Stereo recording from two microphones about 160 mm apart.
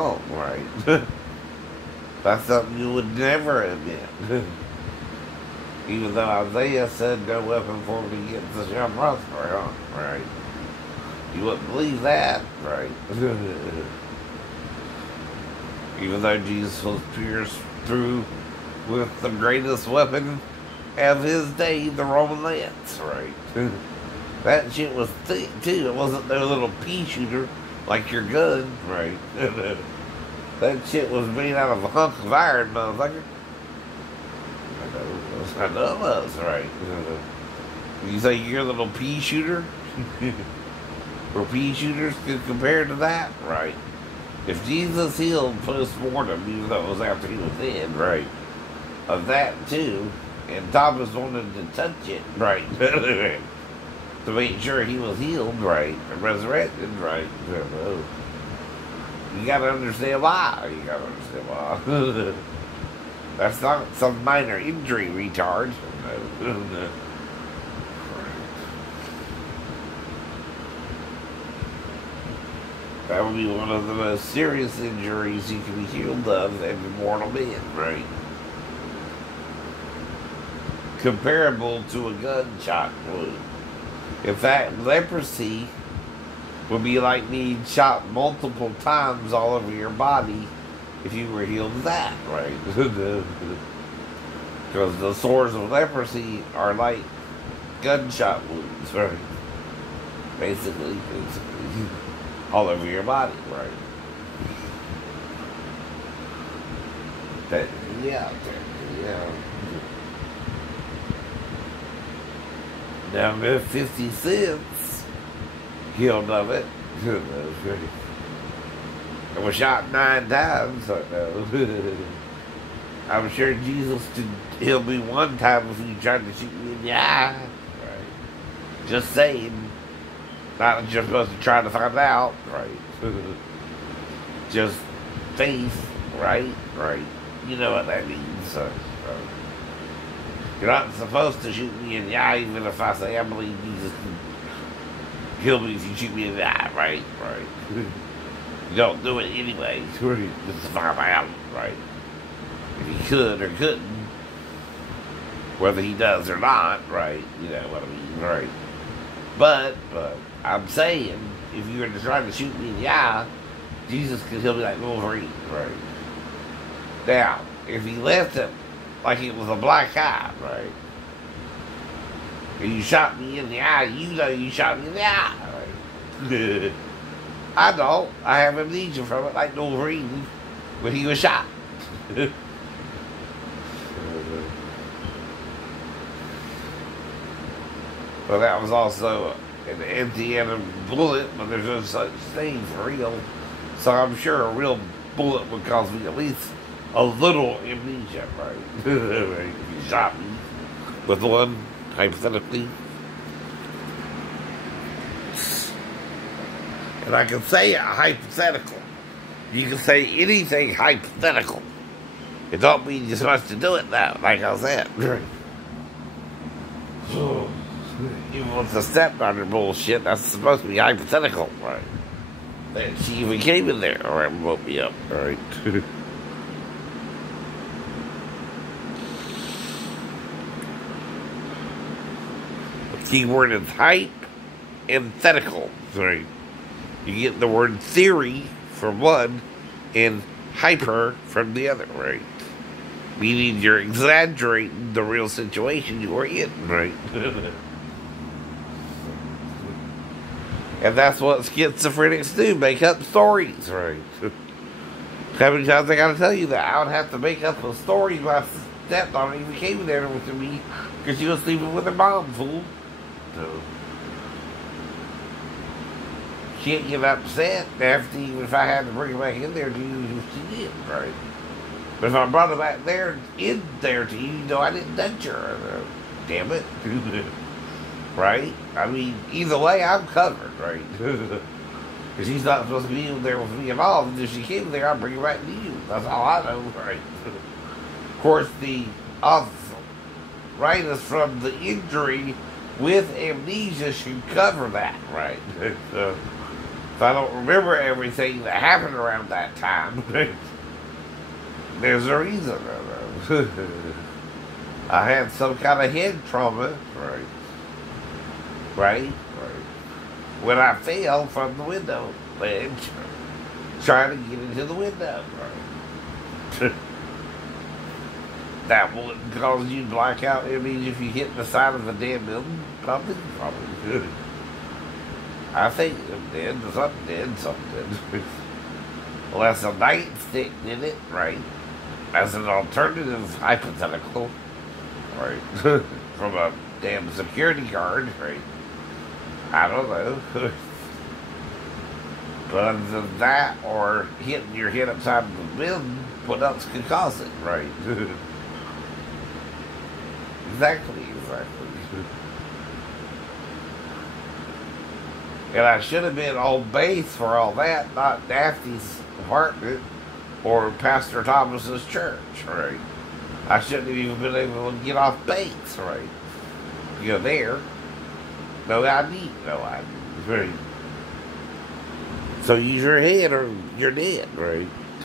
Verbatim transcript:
Oh, right. That's something you would never admit. Even though Isaiah said no weapon formed against us shall prosper, huh? Right. You wouldn't believe that? Right. Even though Jesus was pierced through with the greatest weapon of his day, the Roman lance, right? That shit was thick, too. It wasn't no little pea shooter like your gun, right? That shit was made out of a hunk of iron, motherfucker. I know, I know it was, right? You say you're a little pea shooter? Were pea shooters compared to that? Right. If Jesus healed post-mortem, even though it was after he was dead, right, of that too, and Thomas wanted to touch it, right, to make sure he was healed, right, and resurrected, right, you gotta understand why. You gotta understand why. That's not some minor injury, retard. No, no. That would be one of the most serious injuries you can be healed of in mortal man, right? Comparable to a gunshot wound. In fact, leprosy would be like being shot multiple times all over your body if you were healed of that, right? Because the sores of leprosy are like gunshot wounds, right? Basically, basically. All over your body, right? That, yeah, yeah. Now, if fifty cents healed of it, I was shot nine times, I know. I'm sure Jesus could heal me one time if he tried to shoot me in the eye, right? Just saying. Not just supposed to try to find out, right? Just faith, right? Right. You know what that means. So, so. You're not supposed to shoot me in the eye, even if I say I believe Jesus can heal me if you shoot me in the eye, right? Right. You don't do it anyway, just to find out, right? If he could or couldn't, whether he does or not, right? You know what I mean, right? But, but. I'm saying, if you were to try to shoot me in the eye, Jesus could heal me like Wolverine, right? Now, if he left it like it was a black eye, right? And you shot me in the eye, you know you shot me in the eye, right? I don't. I have amnesia from it like Wolverine when he was shot. But that was also an empty enemy bullet, but there's no such thing for real. So I'm sure a real bullet would cause me at least a little amnesia, right? If you shot me with one, hypothetically, And I can say a hypothetical. You can say anything hypothetical. It don't mean you're supposed to do it now, like I said. So, even with the stepdaughter bullshit, that's supposed to be hypothetical, right? That she even came in there, or it woke me up, right? The key word is hype and thetical, right? You get the word theory from one and hyper from the other, right? Meaning you're exaggerating the real situation you were in, right? And that's what schizophrenics do, make up stories, right? How many times I gotta tell you that? I would have to make up a story my stepdaughter even came there with me because she was sleeping with her mom, fool. So she didn't get upset after, even if I had to bring her back in there to you, she did, right? But if I brought her back there, in there to you, you know I didn't touch her. Uh, damn it. Right? I mean, either way, I'm covered, right? Because she's not supposed to be in there with me at all. And if she came there, I'll bring her back to you. That's all I know, right? Of course, the arthritis from the injury with amnesia should cover that, right? So, if I don't remember everything that happened around that time, there's a reason. I had some kind of head trauma, right? Right? Right. When I fell from the window ledge, trying to get into the window, right? That wouldn't cause you blackout image if you hit the side of a damn building. Probably, probably good. I think it did, something did, something did. Well, that's a nightstick, did it, right? As an alternative hypothetical, right? From a damn security guard, right? I don't know. But other than that, or hitting your head upside the building, what else could cause it, right? Exactly, exactly. And I should have been on base for all that, not Daphne's apartment or Pastor Thomas's church, right? I shouldn't have even been able to get off base, right? You know, there. No I D, no I D, right? So use your head or you're dead, right?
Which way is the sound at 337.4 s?
Centre (ahead or behind).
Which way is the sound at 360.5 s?
Centre (ahead or behind).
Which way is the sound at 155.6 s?
10° right (ahead or behind).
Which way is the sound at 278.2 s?
5° left (ahead or behind).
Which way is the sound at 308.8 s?
Centre (ahead or behind).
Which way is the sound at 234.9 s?
5° right (ahead or behind).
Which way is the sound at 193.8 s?
10° right (ahead or behind).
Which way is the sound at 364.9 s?
5° left (ahead or behind).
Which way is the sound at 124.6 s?
10° right (ahead or behind).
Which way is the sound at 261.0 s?
5° right (ahead or behind).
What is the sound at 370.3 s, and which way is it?
Speech, 5° left (ahead or behind).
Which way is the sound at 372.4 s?
20° right (ahead or behind).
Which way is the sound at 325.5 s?
Centre (ahead or behind).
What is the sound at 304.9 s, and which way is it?
Speech, centre (ahead or behind).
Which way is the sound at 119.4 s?
10° right (ahead or behind).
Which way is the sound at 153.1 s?
10° right (ahead or behind).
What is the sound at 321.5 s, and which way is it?
Speech, centre (ahead or behind).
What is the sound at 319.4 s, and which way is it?
Speech, 5° right (ahead or behind).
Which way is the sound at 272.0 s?
5° right (ahead or behind).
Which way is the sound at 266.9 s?
Centre (ahead or behind).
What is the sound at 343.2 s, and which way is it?
Speech, centre (ahead or behind).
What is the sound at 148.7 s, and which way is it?
Speech, 5° right (ahead or behind).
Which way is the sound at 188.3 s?
5° right (ahead or behind).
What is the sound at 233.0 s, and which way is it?
Speech, 15° right (ahead or behind).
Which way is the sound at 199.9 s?
10° right (ahead or behind).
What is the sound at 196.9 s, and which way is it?
Speech, 10° right (ahead or behind).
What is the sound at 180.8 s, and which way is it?
A man's voice, centre (ahead or behind).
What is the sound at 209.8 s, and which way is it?
Speech, 20° left (ahead or behind).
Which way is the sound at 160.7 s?
5° right (ahead or behind).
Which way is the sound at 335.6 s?
Centre (ahead or behind).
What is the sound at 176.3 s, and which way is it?
A man's voice, 5° right (ahead or behind).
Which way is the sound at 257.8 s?
10° right (ahead or behind).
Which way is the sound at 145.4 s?
5° right (ahead or behind).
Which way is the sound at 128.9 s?
5° right (ahead or behind).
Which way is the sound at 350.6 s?
10° right (ahead or behind).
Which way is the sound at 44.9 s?
Centre (ahead or behind).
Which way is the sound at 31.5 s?
Centre (ahead or behind).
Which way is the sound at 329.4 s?
Centre (ahead or behind).